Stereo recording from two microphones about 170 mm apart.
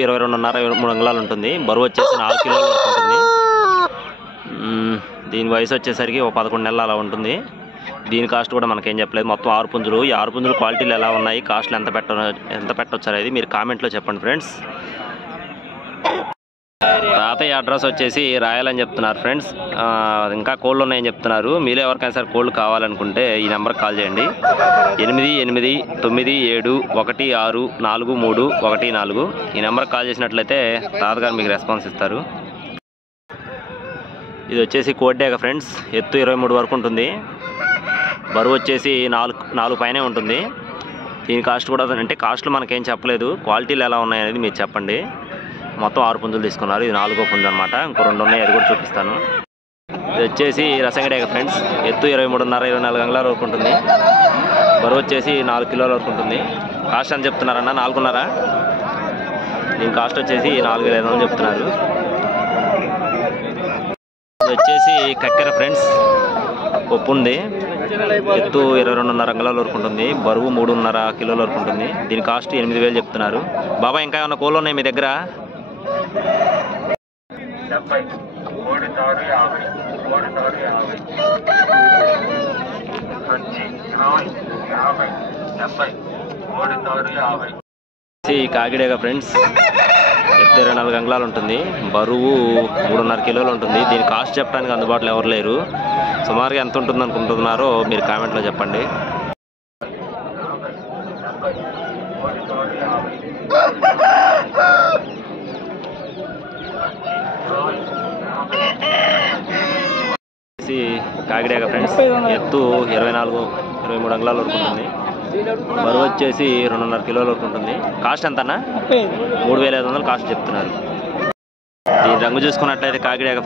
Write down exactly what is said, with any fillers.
ఇరవై రెండున్నర ఇరవై మూడు అంగుళాలు ఉంటుంది. బరువు వచ్చేసి నాలుగు కిలోల వరకు ఉంటుంది. దీని వయసు వచ్చేసరికి ఒక పదకొండు నెలలు అలా ఉంటుంది. దీని కాస్ట్ కూడా మనకేం చెప్పలేదు. మొత్తం ఆరు పుంజులు. ఈ ఆరు పుంజులు క్వాలిటీలు ఎలా ఉన్నాయి, కాస్ట్లు ఎంత పెట్ట ఎంత పెట్టవచ్చు అనేది మీరు కామెంట్లో చెప్పండి ఫ్రెండ్స్. తాతయ్య అడ్రస్ వచ్చేసి రాయాలని చెప్తున్నారు ఫ్రెండ్స్. ఇంకా కోళ్ళు ఉన్నాయని చెప్తున్నారు. మీరు ఎవరికైనా సరే కోళ్ళు కావాలనుకుంటే ఈ నెంబర్కి కాల్ చేయండి. ఎనిమిది ఎనిమిది తొమ్మిది ఏడు ఒకటి ఆరు నాలుగు మూడు ఒకటి నాలుగు ఈ నెంబర్కి కాల్ చేసినట్లయితే తాతగారు మీకు రెస్పాన్స్ ఇస్తారు. ఇది వచ్చేసి కోడ్డేగ ఫ్రెండ్స్. ఎత్తు ఇరవై మూడు వరకు ఉంటుంది. బరువు వచ్చేసి నాలుగు నాలుగు పైనే ఉంటుంది. దీని కాస్ట్ కూడా అంటే కాస్ట్లు మనకేం చెప్పలేదు. క్వాలిటీలు ఎలా ఉన్నాయనేది మీరు చెప్పండి. మొత్తం ఆరు పుంజులు తీసుకున్నారు. ఇది నాలుగో పుంజు అనమాట. ఇంకో రెండు ఉన్నాయి, అది కూడా చూపిస్తాను. ఇది వచ్చేసి రసంగడేగ ఫ్రెండ్స్. ఎత్తు ఇరవై మూడున్నర ఇరవై నాలుగు అంగుళాల వరకు ఉంటుంది. బరువు వచ్చేసి నాలుగు కిలోల వరకు ఉంటుంది. కాస్ట్ అని చెప్తున్నారన్న నాలుగున్నర. దీని కాస్ట్ వచ్చేసి నాలుగు వేల ఐదు వందలు చెప్తున్నారు. ఇది వచ్చేసి కక్కెర ఫ్రెండ్స్. ఉప్పు ఉంది. ఎత్తు ఇరవై రెండున్నర అంగుళాల వరకు ఉంటుంది. బరువు మూడున్నర కిలోల వరకు ఉంటుంది. దీని కాస్ట్ ఎనిమిది వేలు చెప్తున్నారు. బాబా ఇంకా ఏమన్నా కోళ్ళు ఉన్నాయి మీ దగ్గర? కాకిడేగ ఫ్రెండ్స్. ఎత్తు ఇరవై నాలుగు అంగుళాలు ఉంటుంది. బరువు మూడున్నర కిలోలు ఉంటుంది. దీని కాస్ట్ చెప్పడానికి అందుబాటులో ఎవరు లేరు. సుమారుగా ఎంత ఉంటుంది అనుకుంటున్నారో మీరు కామెంట్లో చెప్పండి. కాకిడేగ ఫ్రెండ్స్. ఎత్తు ఇరవై నాలుగు ఇరవై మూడు అంగుళాల వరకు ఉంటుంది. బరువు వచ్చేసి రెండున్నర కిలోల వరకు ఉంటుంది. కాస్ట్ ఎంతన్నా? మూడు వేల ఐదు వందలు కాస్ట్ చెప్తున్నారు. దీని రంగు చూసుకున్నట్లయితే కాకిడేగ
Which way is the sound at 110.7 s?
5° right (ahead or behind).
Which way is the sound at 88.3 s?
Centre (ahead or behind).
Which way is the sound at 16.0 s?
5° right (ahead or behind).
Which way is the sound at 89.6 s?
80° right.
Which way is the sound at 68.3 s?
5° right (ahead or behind).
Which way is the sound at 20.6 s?
10° right (ahead or behind).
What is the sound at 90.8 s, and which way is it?
Speech, 5° right (ahead or behind).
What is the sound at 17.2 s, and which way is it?
Speech, 5° right (ahead or behind).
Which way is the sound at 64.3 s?
Centre (ahead or behind).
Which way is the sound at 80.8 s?
75° right (ahead or behind).